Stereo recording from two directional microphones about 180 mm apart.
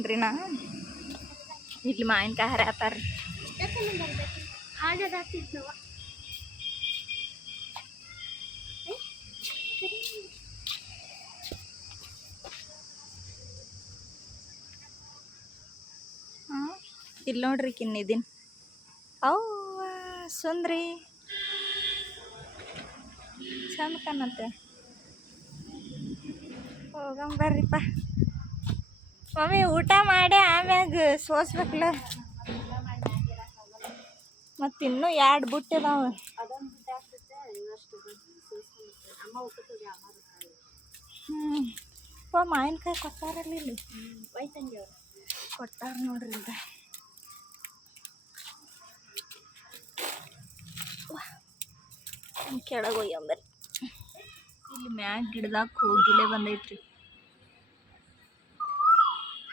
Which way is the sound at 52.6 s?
Centre (ahead or behind).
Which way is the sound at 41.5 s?
5° right (ahead or behind).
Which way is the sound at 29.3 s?
10° right (ahead or behind).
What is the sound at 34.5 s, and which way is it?
Speech, 5° right (ahead or behind).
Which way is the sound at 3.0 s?
60° right (ahead or behind).